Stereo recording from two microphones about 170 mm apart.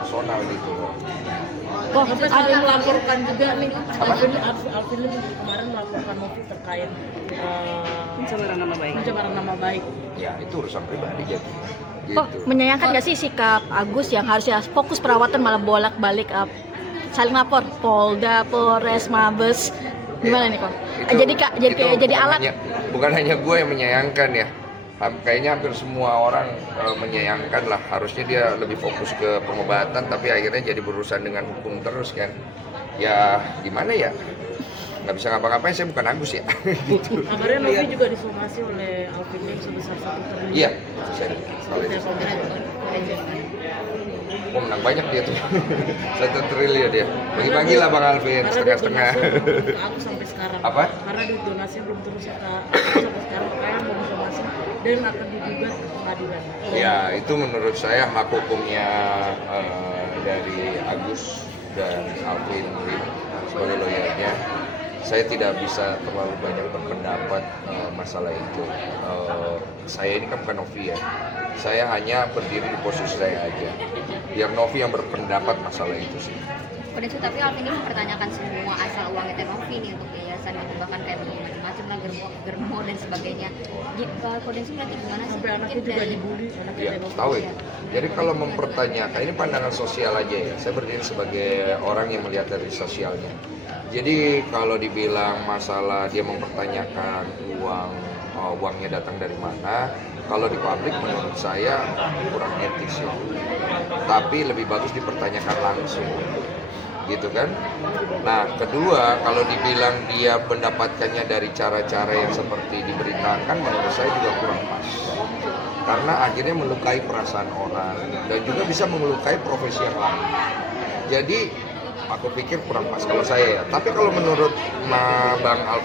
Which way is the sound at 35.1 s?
20° right (ahead or behind).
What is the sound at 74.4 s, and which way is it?
A man's voice, 15° right (ahead or behind).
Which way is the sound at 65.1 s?
20° right (ahead or behind).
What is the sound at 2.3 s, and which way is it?
A woman's voice, 35° right (ahead or behind).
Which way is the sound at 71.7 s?
15° right (ahead or behind).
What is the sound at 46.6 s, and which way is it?
A man's voice, 20° right (ahead or behind).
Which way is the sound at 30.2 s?
15° right (ahead or behind).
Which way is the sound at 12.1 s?
20° right (ahead or behind).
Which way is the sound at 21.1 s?
25° right (ahead or behind).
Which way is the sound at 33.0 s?
20° right (ahead or behind).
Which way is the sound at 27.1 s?
15° right (ahead or behind).